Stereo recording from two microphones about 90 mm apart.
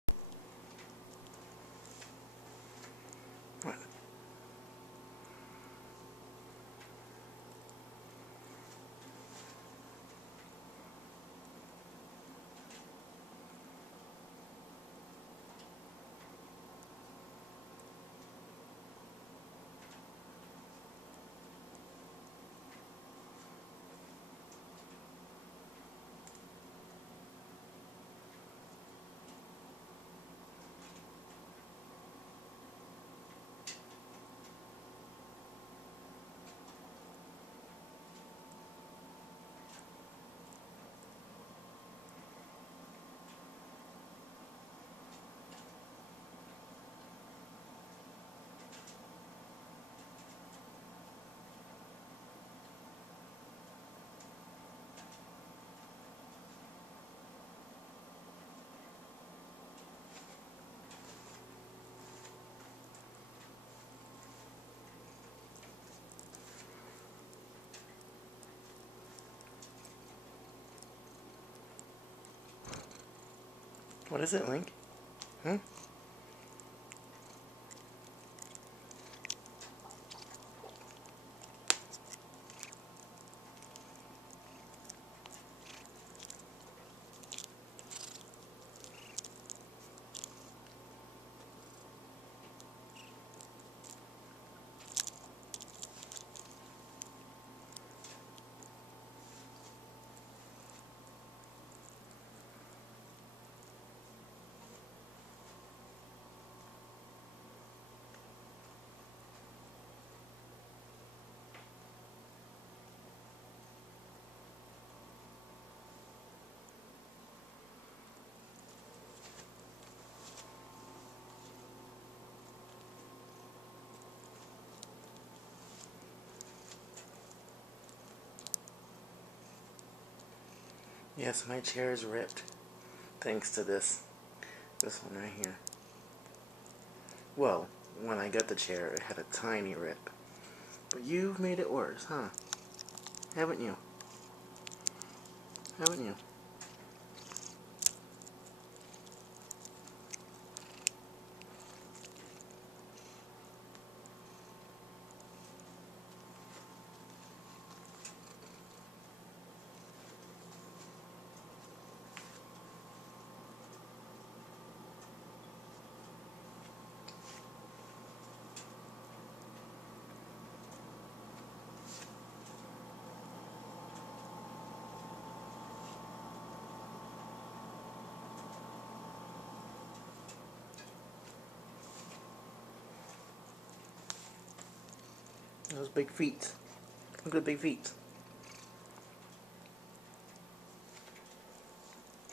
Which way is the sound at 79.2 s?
5° left (ahead or behind).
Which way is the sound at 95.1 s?
5° left (ahead or behind).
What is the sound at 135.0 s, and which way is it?
Speech, 10° left (ahead or behind).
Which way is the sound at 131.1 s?
10° left (ahead or behind).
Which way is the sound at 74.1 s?
10° left (ahead or behind).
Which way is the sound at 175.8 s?
15° left (ahead or behind).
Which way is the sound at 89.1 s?
5° left (ahead or behind).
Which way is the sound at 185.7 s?
5° left (ahead or behind).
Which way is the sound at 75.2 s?
10° left (ahead or behind).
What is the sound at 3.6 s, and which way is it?
Speech, 15° left (ahead or behind).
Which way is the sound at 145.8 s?
10° left (ahead or behind).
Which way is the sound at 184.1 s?
25° right (ahead or behind).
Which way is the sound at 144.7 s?
10° left (ahead or behind).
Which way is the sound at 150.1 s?
5° left (ahead or behind).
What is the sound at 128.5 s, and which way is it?
Typing, 10° left (ahead or behind).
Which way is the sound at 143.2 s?
5° left (ahead or behind).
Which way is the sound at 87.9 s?
10° right (ahead or behind).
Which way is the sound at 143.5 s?
10° left (ahead or behind).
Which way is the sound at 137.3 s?
15° left (ahead or behind).